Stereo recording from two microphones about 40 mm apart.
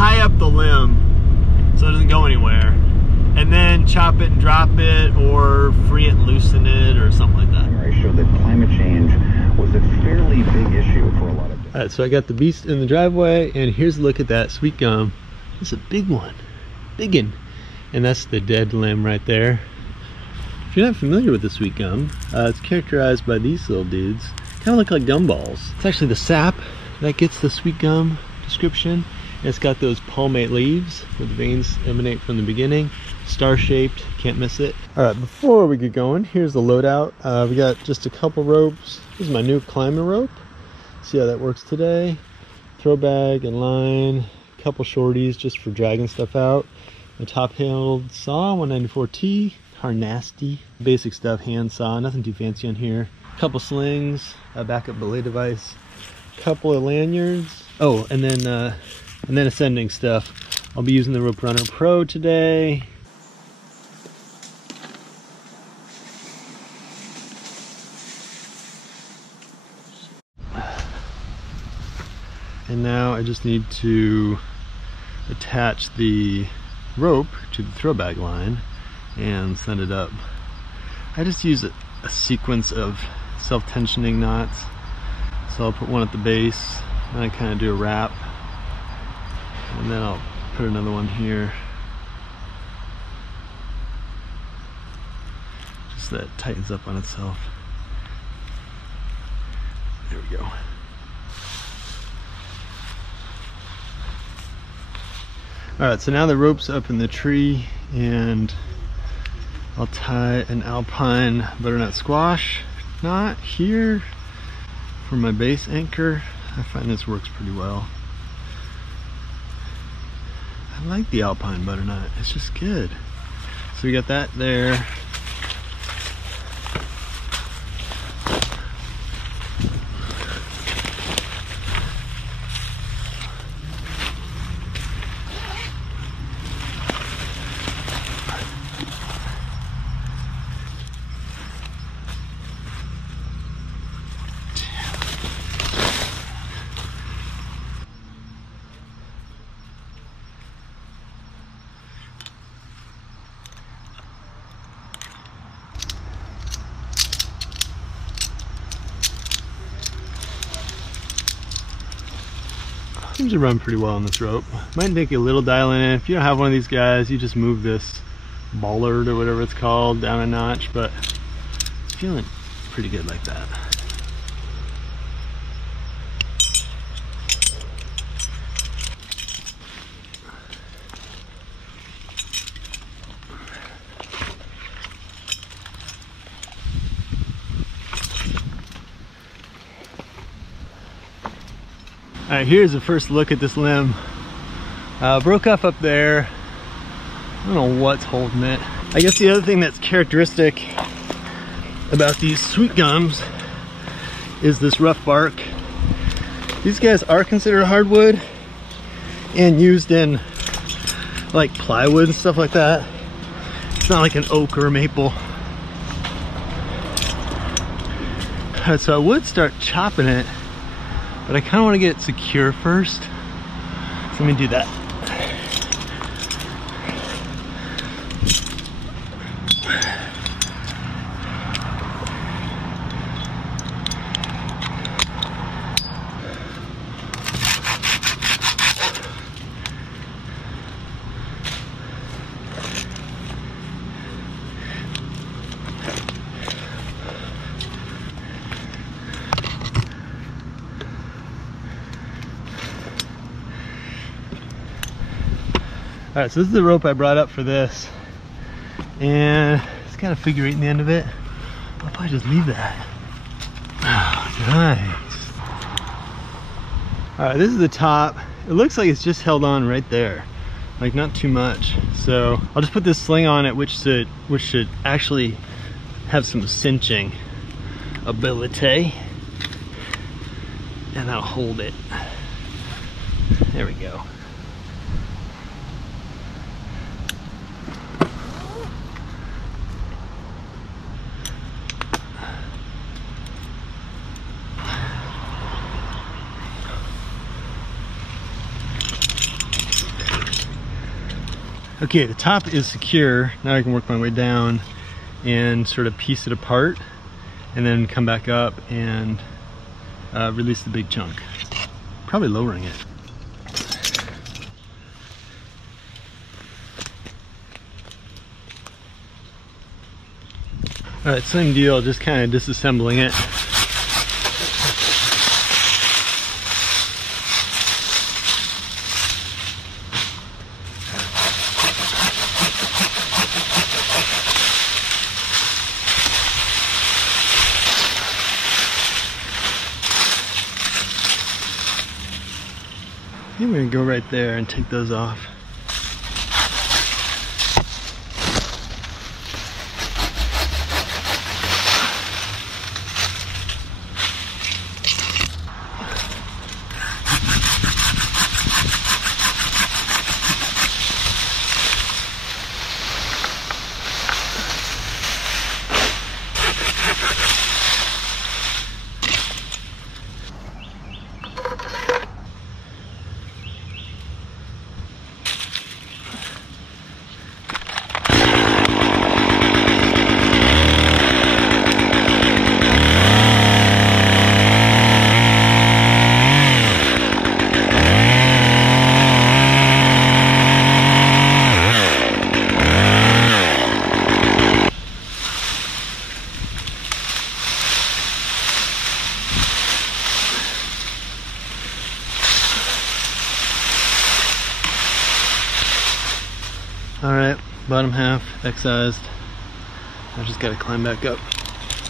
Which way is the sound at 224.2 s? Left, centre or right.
Left.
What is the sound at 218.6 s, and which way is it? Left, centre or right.
Speech, left.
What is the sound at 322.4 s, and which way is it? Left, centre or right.
Speech, left.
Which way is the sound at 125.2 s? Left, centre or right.
Left.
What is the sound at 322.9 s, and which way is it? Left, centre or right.
Sawing, left.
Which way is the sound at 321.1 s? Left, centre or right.
Left.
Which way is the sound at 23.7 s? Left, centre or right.
Left.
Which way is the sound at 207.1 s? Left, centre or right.
Left.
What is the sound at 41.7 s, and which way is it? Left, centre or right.
Speech, left.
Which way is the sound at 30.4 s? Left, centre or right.
Left.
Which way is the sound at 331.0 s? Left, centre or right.
Left.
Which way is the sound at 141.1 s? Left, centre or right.
Left.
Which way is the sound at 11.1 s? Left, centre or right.
Centre.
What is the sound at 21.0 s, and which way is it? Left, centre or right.
Speech, centre.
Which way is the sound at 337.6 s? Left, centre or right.
Centre.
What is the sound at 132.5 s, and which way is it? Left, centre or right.
Vehicle, left.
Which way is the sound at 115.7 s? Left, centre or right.
Centre.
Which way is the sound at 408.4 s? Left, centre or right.
Left.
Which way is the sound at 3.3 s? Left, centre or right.
Left.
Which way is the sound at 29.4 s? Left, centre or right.
Left.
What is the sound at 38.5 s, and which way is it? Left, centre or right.
Speech, left.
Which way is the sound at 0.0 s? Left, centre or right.
Left.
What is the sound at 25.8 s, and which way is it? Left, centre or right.
Speech, centre.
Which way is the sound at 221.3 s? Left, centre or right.
Left.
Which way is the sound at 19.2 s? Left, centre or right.
Left.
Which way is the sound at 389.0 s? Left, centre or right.
Left.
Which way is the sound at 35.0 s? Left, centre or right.
Centre.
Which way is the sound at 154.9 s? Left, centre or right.
Left.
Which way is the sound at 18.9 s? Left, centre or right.
Left.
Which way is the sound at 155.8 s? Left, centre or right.
Centre.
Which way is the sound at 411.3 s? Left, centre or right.
Left.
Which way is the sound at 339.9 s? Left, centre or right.
Left.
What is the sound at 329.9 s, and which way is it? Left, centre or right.
Vehicle, centre.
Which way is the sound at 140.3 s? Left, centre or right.
Left.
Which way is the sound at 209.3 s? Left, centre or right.
Left.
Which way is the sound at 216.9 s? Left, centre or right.
Left.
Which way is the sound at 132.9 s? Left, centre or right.
Left.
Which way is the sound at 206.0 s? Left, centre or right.
Left.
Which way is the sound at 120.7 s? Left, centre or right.
Left.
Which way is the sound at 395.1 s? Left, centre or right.
Left.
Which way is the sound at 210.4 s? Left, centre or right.
Left.